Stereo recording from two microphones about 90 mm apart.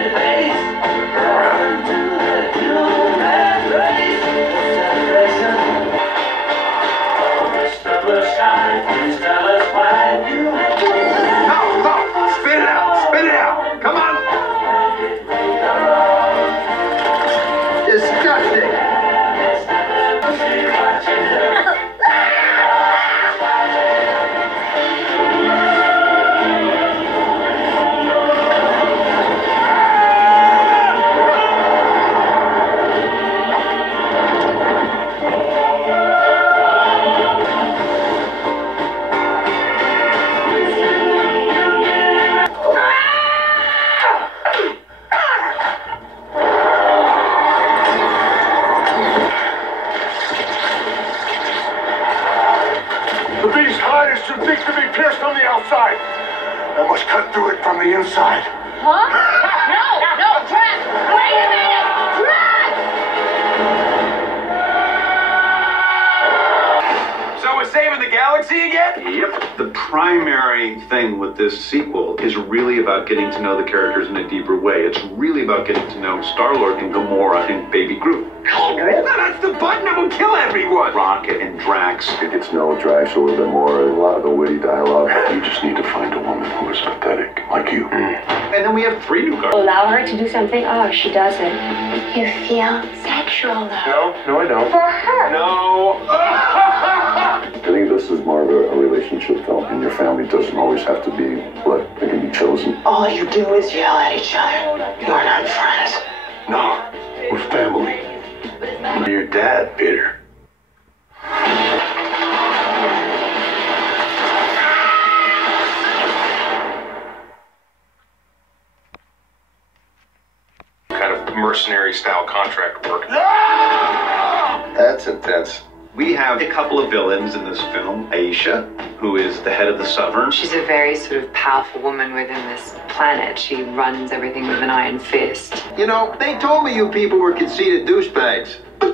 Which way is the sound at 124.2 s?
20° left (ahead or behind).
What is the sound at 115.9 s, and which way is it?
Music, 10° left (ahead or behind).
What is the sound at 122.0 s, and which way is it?
Speech, 10° left (ahead or behind).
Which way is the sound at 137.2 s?
25° left (ahead or behind).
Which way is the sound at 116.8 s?
5° left (ahead or behind).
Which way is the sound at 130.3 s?
25° left (ahead or behind).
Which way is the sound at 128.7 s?
20° left (ahead or behind).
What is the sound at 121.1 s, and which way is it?
Music, 20° left (ahead or behind).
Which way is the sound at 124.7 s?
20° left (ahead or behind).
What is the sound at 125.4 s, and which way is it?
Speech, 25° left (ahead or behind).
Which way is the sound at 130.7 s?
15° left (ahead or behind).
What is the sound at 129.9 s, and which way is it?
Speech, 5° left (ahead or behind).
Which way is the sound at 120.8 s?
Centre (ahead or behind).